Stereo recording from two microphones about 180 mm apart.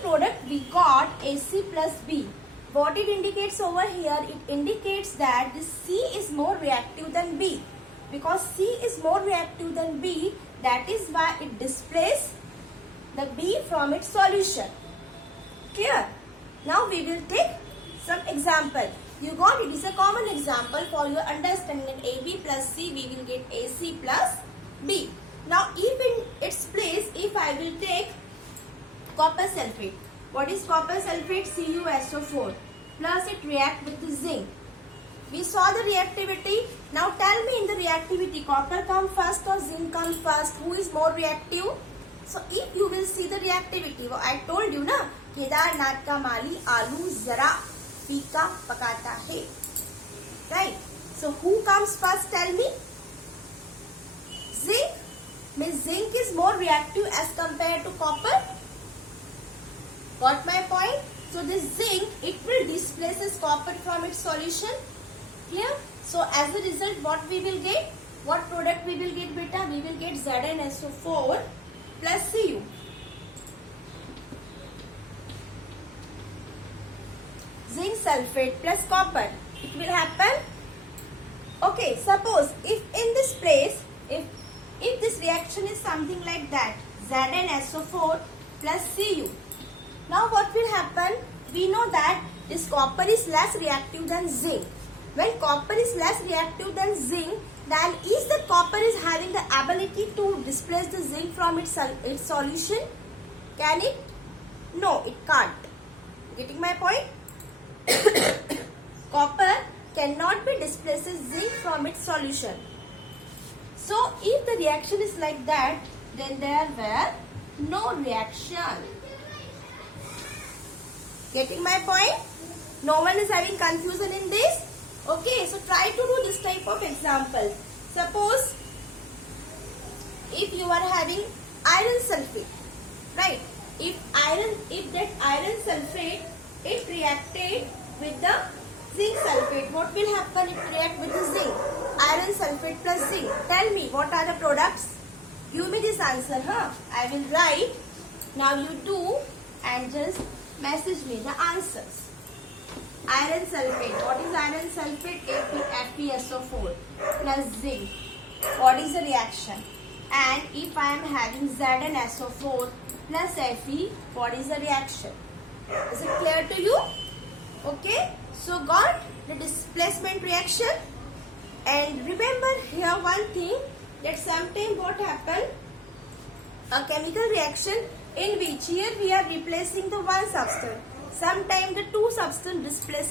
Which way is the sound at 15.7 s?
10° left (ahead or behind).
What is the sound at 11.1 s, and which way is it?
A woman's voice, 10° left (ahead or behind).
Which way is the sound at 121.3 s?
15° left (ahead or behind).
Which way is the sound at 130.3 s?
20° left (ahead or behind).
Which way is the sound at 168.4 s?
25° left (ahead or behind).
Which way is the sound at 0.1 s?
5° left (ahead or behind).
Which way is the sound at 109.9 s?
15° left (ahead or behind).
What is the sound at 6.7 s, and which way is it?
A woman's voice, 15° left (ahead or behind).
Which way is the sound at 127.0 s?
35° left (ahead or behind).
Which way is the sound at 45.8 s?
20° left (ahead or behind).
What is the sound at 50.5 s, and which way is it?
A woman's voice, 15° left (ahead or behind).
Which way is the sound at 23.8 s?
25° left (ahead or behind).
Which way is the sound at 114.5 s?
10° left (ahead or behind).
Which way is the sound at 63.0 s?
20° left (ahead or behind).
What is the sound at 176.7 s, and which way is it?
A child's voice, 15° left (ahead or behind).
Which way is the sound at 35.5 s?
20° left (ahead or behind).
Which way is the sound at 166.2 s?
20° left (ahead or behind).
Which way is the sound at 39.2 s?
10° left (ahead or behind).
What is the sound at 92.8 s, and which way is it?
A woman's voice, 15° left (ahead or behind).